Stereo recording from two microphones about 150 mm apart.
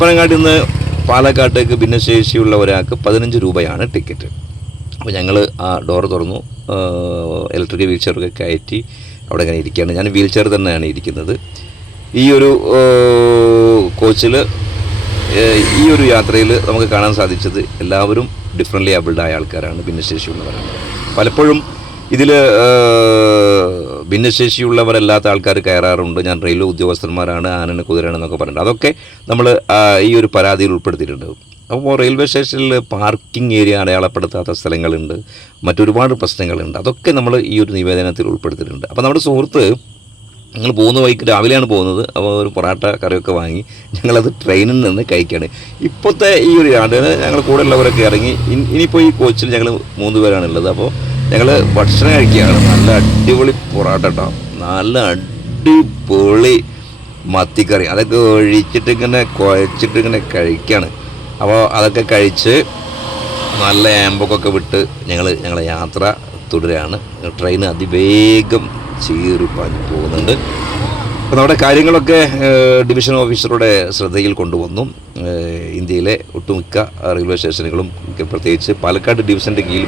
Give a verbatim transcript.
പനങ്ങാടിൽ നിന്ന് പാലക്കാട്ടേക്ക് ഭിന്നശേഷിയുള്ള ഒരാൾക്ക് പതിനഞ്ച് രൂപയാണ് ടിക്കറ്റ്. അപ്പോൾ ഞങ്ങൾ ആ ഡോർ തുറന്നു, ഇലക്ട്രിക് വീൽ ചെയറൊക്കെ കയറ്റി അവിടെ ഇങ്ങനെ ഇരിക്കുകയാണ്. ഞാൻ വീൽ ചെയർ തന്നെയാണ് ഇരിക്കുന്നത്. ഈ ഒരു കോച്ചിൽ ഈ ഒരു യാത്രയിൽ നമുക്ക് കാണാൻ സാധിച്ചത് എല്ലാവരും ഡിഫറൻ്റ്ലി ഏബിൾഡായ ആൾക്കാരാണ്, ഭിന്നശേഷിയുള്ളവരാണ്. പലപ്പോഴും ഇതിൽ ഭിന്നശേഷിയുള്ളവരല്ലാത്ത ആൾക്കാർ കയറാറുണ്ട്. ഞാൻ റെയിൽവേ ഉദ്യോഗസ്ഥന്മാരാണ്, ആനന് കുതിരാണെന്നൊക്കെ പറഞ്ഞിട്ടുണ്ട്. അതൊക്കെ നമ്മൾ ഈ ഒരു പരാതിയിൽ ഉൾപ്പെടുത്തിയിട്ടുണ്ട്. അപ്പോൾ റെയിൽവേ സ്റ്റേഷനിൽ പാർക്കിംഗ് ഏരിയ അടയാളപ്പെടുത്താത്ത സ്ഥലങ്ങളുണ്ട്, മറ്റൊരുപാട് പ്രശ്നങ്ങളുണ്ട്. അതൊക്കെ നമ്മൾ ഈ ഒരു നിവേദനത്തിൽ ഉൾപ്പെടുത്തിയിട്ടുണ്ട്. അപ്പോൾ നമ്മുടെ സുഹൃത്ത് ഞങ്ങൾ പോകുന്ന വഴിക്ക് രാവിലെയാണ് പോകുന്നത്. അപ്പോൾ ഒരു പൊറാട്ട കറിയൊക്കെ വാങ്ങി ഞങ്ങളത് ട്രെയിനിൽ നിന്ന് കഴിക്കുകയാണ്. ഇപ്പോഴത്തെ ഈ ഒരു യാത്ര ഞങ്ങൾ കൂടെ ഉള്ളവരൊക്കെ ഇറങ്ങി ഇനിയിപ്പോൾ ഈ കോച്ചിൽ ഞങ്ങൾ മൂന്ന് പേരാണുള്ളത്. അപ്പോൾ ഞങ്ങൾ ഭക്ഷണം കഴിക്കുകയാണ്. നല്ല അടിപൊളി പൊറാട്ട കേട്ടോ, നല്ല അടിപൊളി മത്തിക്കറി, അതൊക്കെ ഒഴിച്ചിട്ട് ഇങ്ങനെ കുഴച്ചിട്ട് ഇങ്ങനെ കഴിക്കുകയാണ്. അപ്പോൾ അതൊക്കെ കഴിച്ച് നല്ല ആമ്പൊക്കെ വിട്ട് ഞങ്ങൾ ഞങ്ങളെ യാത്ര തുടരുകയാണ്. ട്രെയിൻ അതിവേഗം ചീറിപ്പാഞ്ഞ് പോകുന്നുണ്ട്. അപ്പോൾ നമ്മുടെ കാര്യങ്ങളൊക്കെ ഡിവിഷൻ ഓഫീസറുടെ ശ്രദ്ധയിൽ കൊണ്ടുവന്നു. ഇന്ത്യയിലെ ഒട്ടുമിക്ക റെയിൽവേ സ്റ്റേഷനുകളും പ്രത്യേകിച്ച് പാലക്കാട് ഡിവിഷൻ്റെ കീഴിൽ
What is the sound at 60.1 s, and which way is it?
Speech, 5° right (ahead or behind).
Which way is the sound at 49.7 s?
10° right (ahead or behind).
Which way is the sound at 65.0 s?
Centre (ahead or behind).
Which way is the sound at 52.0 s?
Centre (ahead or behind).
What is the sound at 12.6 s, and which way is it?
Speech, 10° right (ahead or behind).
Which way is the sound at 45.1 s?
Centre (ahead or behind).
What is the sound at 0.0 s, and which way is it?
Speech, centre (ahead or behind).